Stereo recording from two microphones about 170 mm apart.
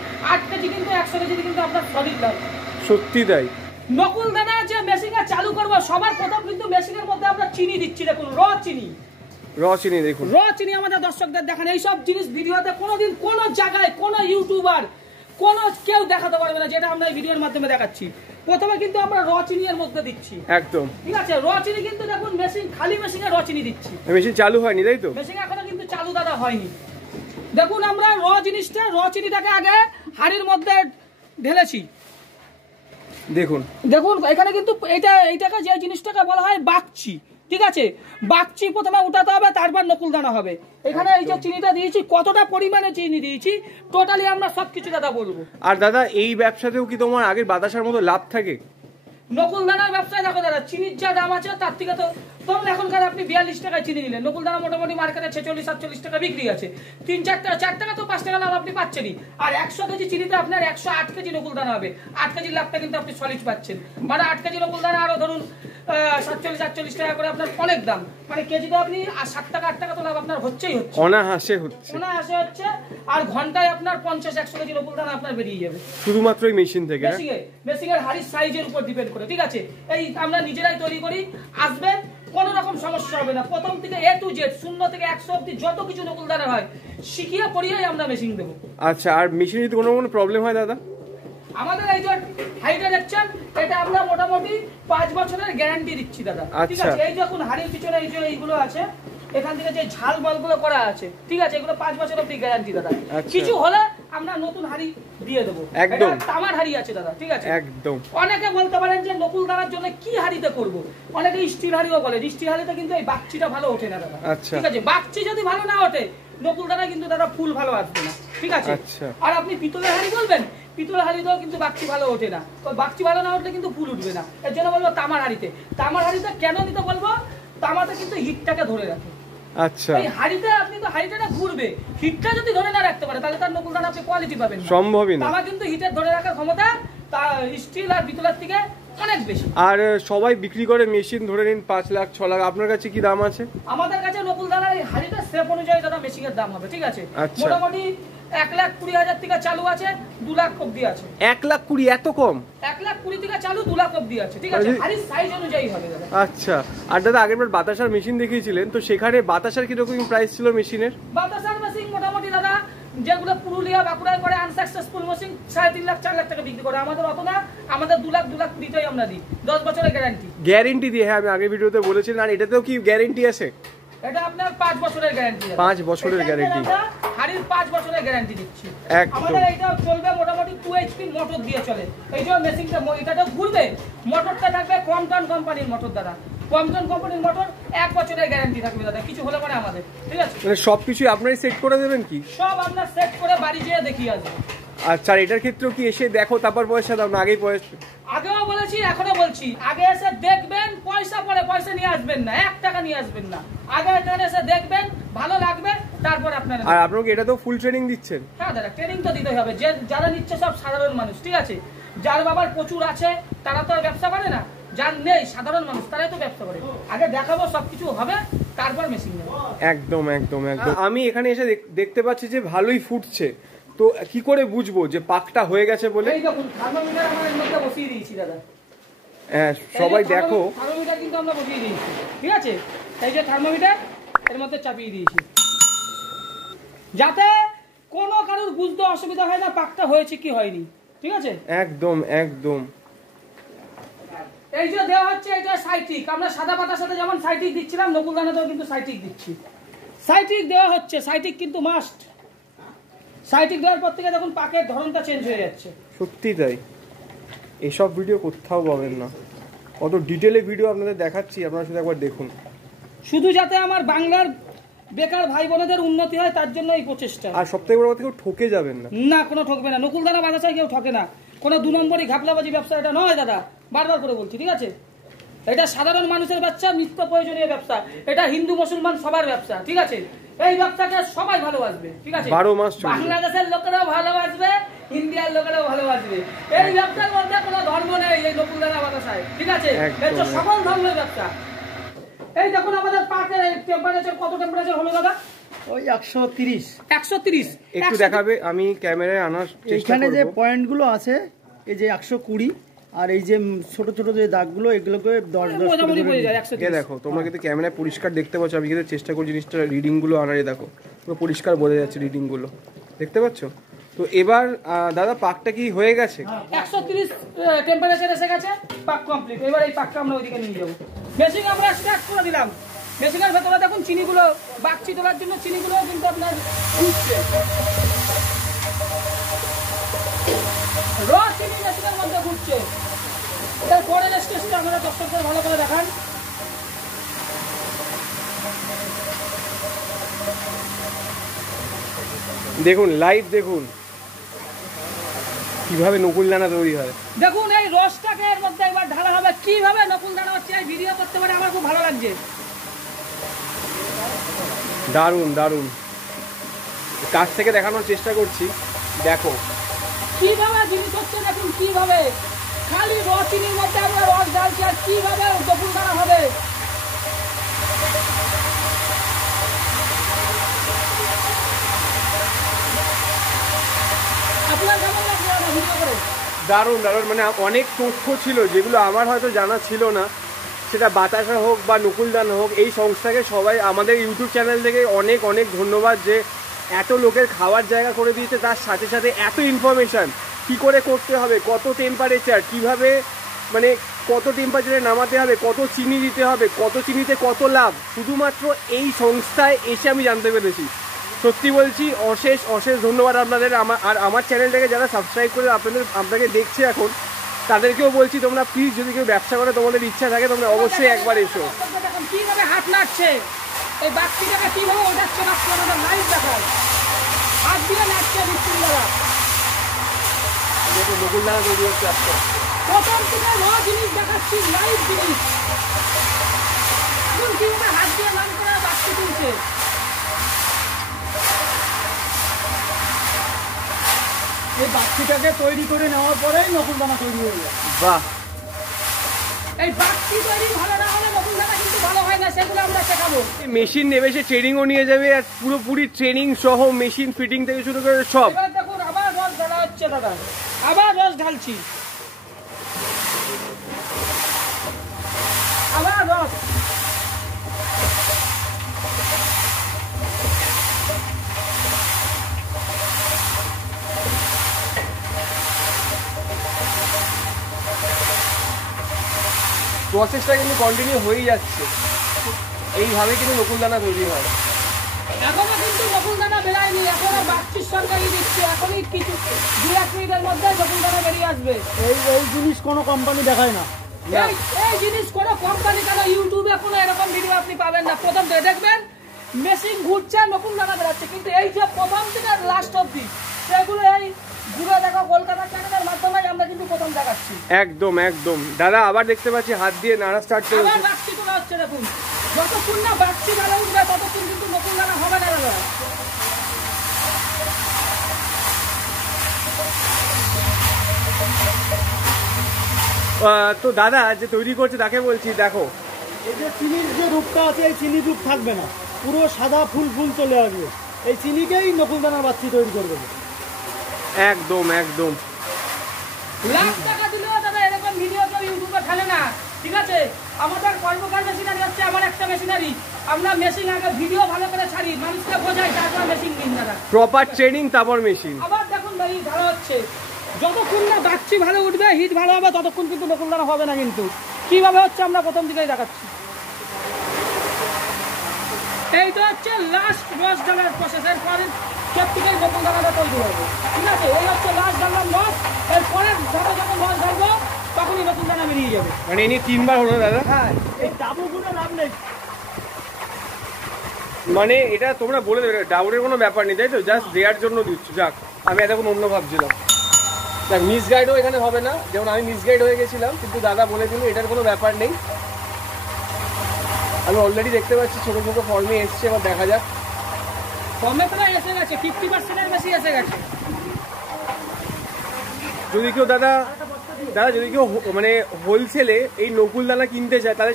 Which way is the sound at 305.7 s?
55° left (ahead or behind).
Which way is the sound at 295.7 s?
55° right (ahead or behind).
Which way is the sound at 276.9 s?
5° left (ahead or behind).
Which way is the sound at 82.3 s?
5° left (ahead or behind).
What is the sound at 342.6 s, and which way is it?
Speech, 5° right (ahead or behind).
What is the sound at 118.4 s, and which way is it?
A woman's voice, 5° left (ahead or behind).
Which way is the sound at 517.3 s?
40° left (ahead or behind).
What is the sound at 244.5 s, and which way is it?
A woman's voice, 15° left (ahead or behind).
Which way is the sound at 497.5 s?
5° right (ahead or behind).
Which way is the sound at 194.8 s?
10° right (ahead or behind).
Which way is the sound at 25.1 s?
15° left (ahead or behind).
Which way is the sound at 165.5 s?
10° left (ahead or behind).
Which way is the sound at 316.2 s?
35° left (ahead or behind).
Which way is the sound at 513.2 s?
10° right (ahead or behind).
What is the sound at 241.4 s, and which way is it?
Speech, 10° right (ahead or behind).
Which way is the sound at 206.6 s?
10° right (ahead or behind).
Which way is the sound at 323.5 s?
65° right (ahead or behind).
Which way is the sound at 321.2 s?
40° right (ahead or behind).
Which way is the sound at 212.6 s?
5° left (ahead or behind).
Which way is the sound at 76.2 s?
10° right (ahead or behind).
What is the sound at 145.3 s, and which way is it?
A woman's voice, 5° right (ahead or behind).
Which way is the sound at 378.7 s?
10° right (ahead or behind).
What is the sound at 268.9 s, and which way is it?
Speech, 55° left (ahead or behind).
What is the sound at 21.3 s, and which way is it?
A woman's voice, 10° left (ahead or behind).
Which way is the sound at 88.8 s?
10° right (ahead or behind).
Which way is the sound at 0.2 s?
10° left (ahead or behind).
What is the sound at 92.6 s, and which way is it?
A woman's voice, centre (ahead or behind).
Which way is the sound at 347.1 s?
60° right (ahead or behind).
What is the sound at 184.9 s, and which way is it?
A man's voice, 5° left (ahead or behind).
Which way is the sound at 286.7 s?
10° left (ahead or behind).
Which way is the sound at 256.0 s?
10° right (ahead or behind).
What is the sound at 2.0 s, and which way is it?
A woman's voice, 10° left (ahead or behind).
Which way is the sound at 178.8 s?
Centre (ahead or behind).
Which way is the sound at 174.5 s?
5° left (ahead or behind).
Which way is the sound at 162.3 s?
10° left (ahead or behind).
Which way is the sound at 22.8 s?
10° left (ahead or behind).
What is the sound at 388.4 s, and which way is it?
Speech, 15° right (ahead or behind).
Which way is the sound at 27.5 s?
30° left (ahead or behind).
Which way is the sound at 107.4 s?
5° right (ahead or behind).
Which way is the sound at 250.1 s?
55° left (ahead or behind).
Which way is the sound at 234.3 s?
40° left (ahead or behind).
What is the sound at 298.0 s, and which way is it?
Speech, 5° right (ahead or behind).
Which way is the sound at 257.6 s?
15° right (ahead or behind).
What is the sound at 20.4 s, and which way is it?
Speech, 5° right (ahead or behind).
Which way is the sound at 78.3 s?
10° left (ahead or behind).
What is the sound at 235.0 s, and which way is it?
Bicycle bell, centre (ahead or behind).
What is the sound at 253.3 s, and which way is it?
Speech, 50° left (ahead or behind).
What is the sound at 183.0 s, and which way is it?
Speech, centre (ahead or behind).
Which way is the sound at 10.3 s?
65° left (ahead or behind).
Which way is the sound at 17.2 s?
50° left (ahead or behind).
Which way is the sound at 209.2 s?
5° left (ahead or behind).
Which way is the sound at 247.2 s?
15° left (ahead or behind).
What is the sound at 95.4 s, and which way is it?
A woman's voice, 5° left (ahead or behind).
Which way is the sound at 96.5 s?
10° right (ahead or behind).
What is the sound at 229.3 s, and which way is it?
Speech, 10° right (ahead or behind).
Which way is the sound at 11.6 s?
40° left (ahead or behind).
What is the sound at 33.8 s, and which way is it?
A woman's voice, 45° left (ahead or behind).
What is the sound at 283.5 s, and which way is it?
Speech, 10° left (ahead or behind).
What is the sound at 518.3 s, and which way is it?
Speech, 50° left (ahead or behind).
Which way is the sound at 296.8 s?
65° left (ahead or behind).